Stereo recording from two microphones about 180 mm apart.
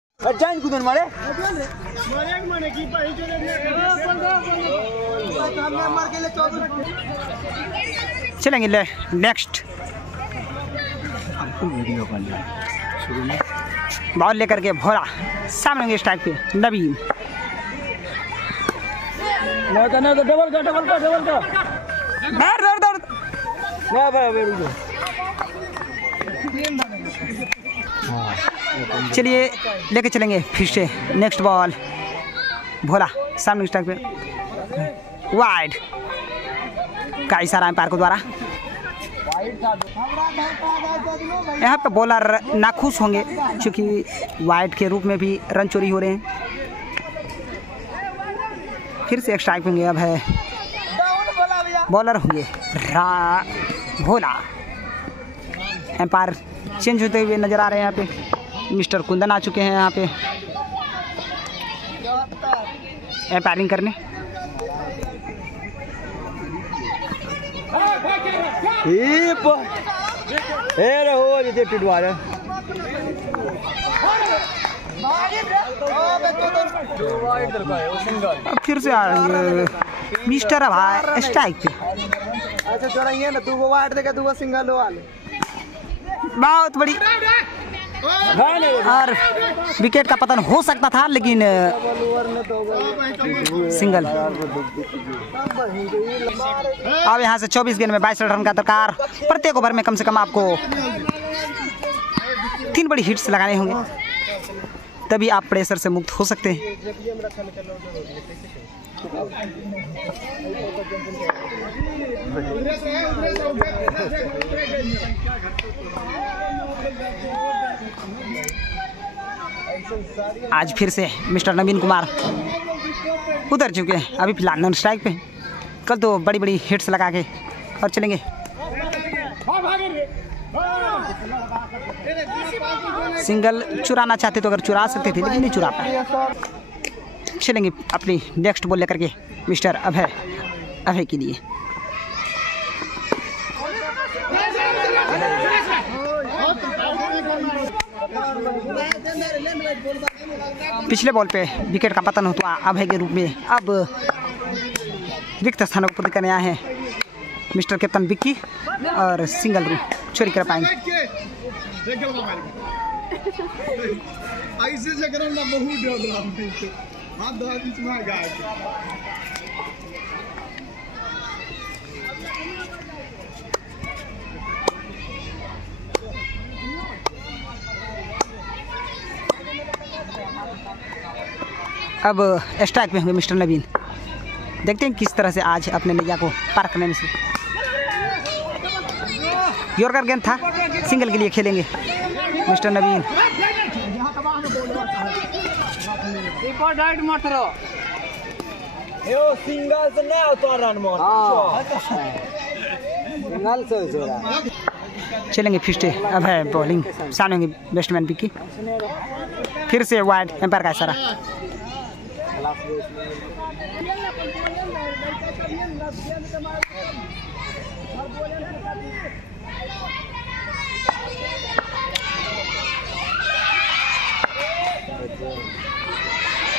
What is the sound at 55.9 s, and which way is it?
A child's voice, 10° left (ahead or behind).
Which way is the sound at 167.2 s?
55° right (ahead or behind).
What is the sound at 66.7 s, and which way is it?
Music, 65° right (ahead or behind).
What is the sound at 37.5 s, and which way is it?
Speech, 15° left (ahead or behind).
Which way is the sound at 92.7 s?
65° right (ahead or behind).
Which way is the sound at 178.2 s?
50° right (ahead or behind).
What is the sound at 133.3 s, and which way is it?
Speech, 10° left (ahead or behind).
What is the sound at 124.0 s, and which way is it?
A man's voice, 5° left (ahead or behind).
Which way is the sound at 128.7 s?
60° right (ahead or behind).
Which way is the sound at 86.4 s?
20° left (ahead or behind).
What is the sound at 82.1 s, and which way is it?
Speech, 70° right (ahead or behind).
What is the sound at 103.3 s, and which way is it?
A woman's voice, centre (ahead or behind).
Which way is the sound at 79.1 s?
55° right (ahead or behind).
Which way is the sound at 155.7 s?
5° right (ahead or behind).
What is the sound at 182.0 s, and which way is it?
Speech, centre (ahead or behind).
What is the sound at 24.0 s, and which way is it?
Speech, 50° left (ahead or behind).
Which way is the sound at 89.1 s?
55° right (ahead or behind).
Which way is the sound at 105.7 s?
15° left (ahead or behind).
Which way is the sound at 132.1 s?
70° right (ahead or behind).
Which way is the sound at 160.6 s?
60° right (ahead or behind).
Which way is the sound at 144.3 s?
60° right (ahead or behind).